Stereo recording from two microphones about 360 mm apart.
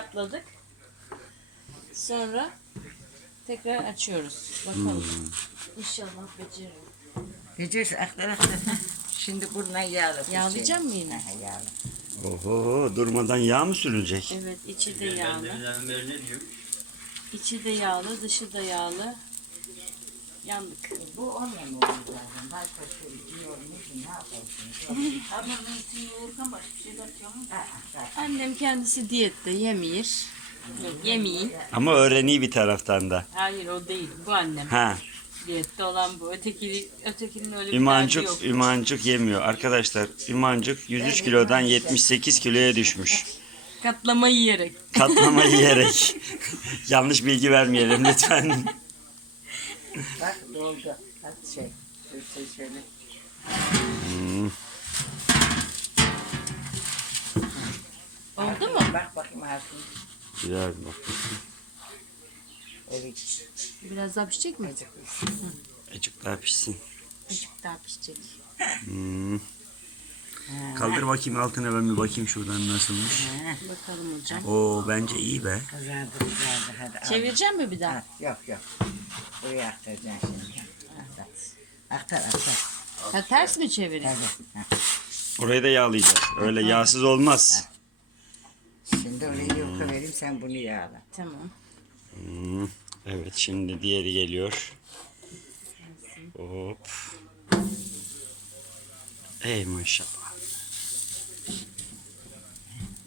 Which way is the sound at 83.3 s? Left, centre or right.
Centre.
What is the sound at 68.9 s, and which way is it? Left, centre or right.
Speech, centre.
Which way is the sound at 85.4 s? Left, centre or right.
Centre.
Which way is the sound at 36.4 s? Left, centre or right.
Centre.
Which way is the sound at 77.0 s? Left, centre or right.
Centre.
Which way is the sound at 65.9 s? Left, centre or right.
Centre.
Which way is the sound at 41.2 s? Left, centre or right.
Centre.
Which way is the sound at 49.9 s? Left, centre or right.
Centre.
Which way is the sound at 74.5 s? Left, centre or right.
Centre.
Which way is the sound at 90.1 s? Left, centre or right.
Left.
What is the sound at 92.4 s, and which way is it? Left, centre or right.
Speech, centre.